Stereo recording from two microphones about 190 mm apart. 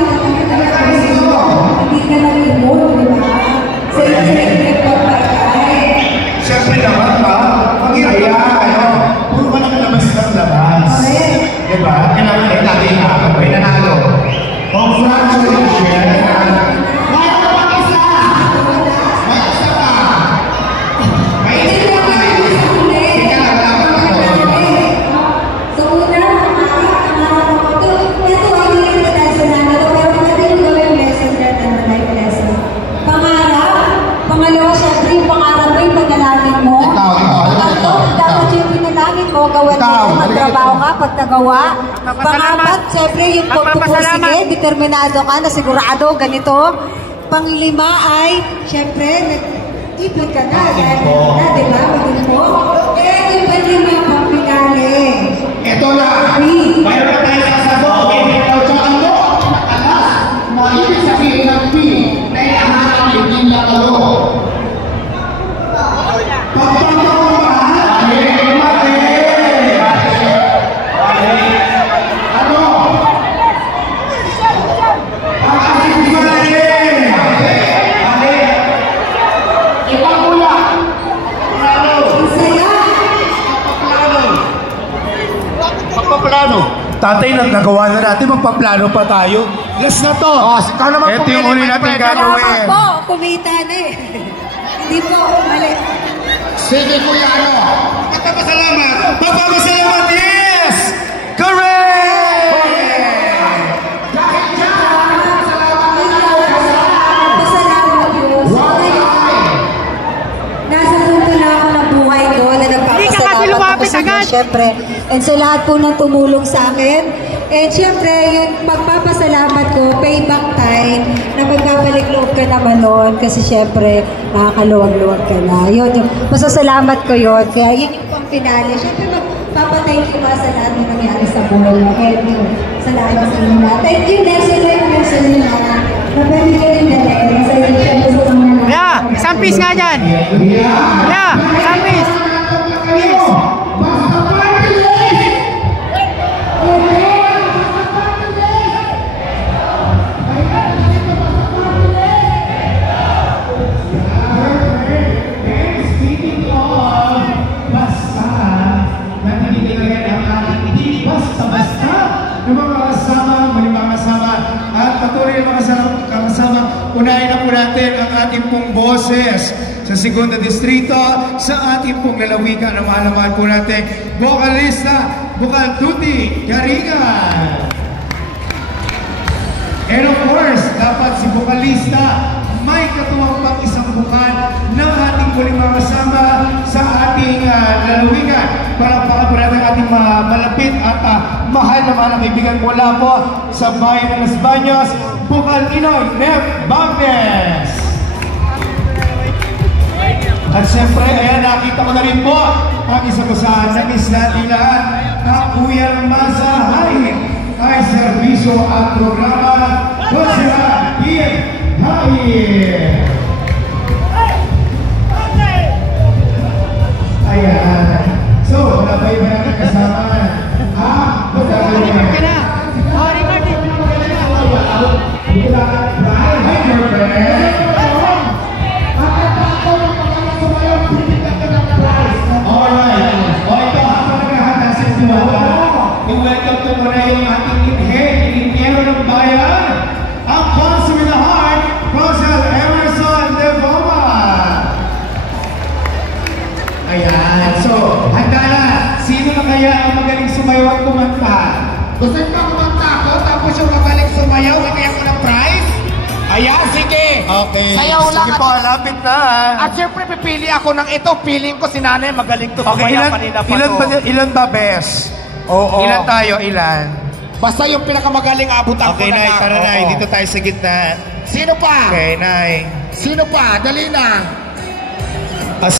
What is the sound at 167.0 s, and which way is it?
A man's voice, 60° left (ahead or behind).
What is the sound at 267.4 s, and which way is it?
A man's voice, 25° right (ahead or behind).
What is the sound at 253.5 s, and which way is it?
Music, 55° left (ahead or behind).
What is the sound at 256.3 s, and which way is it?
Speech, 35° left (ahead or behind).